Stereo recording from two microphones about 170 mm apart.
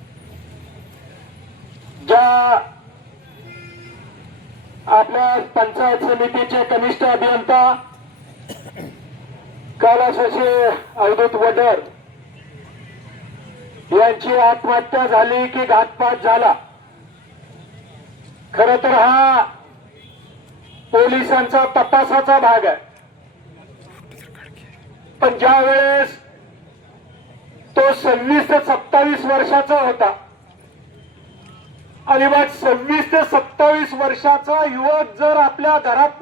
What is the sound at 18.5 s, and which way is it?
Speech, 25° right (ahead or behind).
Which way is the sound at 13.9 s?
25° right (ahead or behind).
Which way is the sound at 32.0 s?
20° right (ahead or behind).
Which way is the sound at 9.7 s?
25° right (ahead or behind).